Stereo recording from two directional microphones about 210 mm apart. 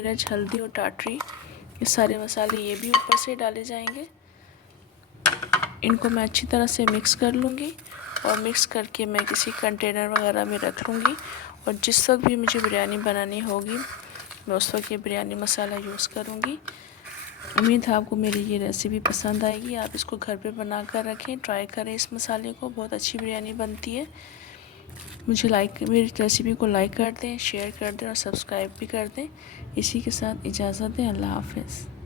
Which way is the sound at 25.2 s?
35° left (ahead or behind).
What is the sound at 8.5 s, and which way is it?
Speech, 40° left (ahead or behind).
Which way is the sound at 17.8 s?
35° left (ahead or behind).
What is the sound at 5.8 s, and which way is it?
Speech, 40° left (ahead or behind).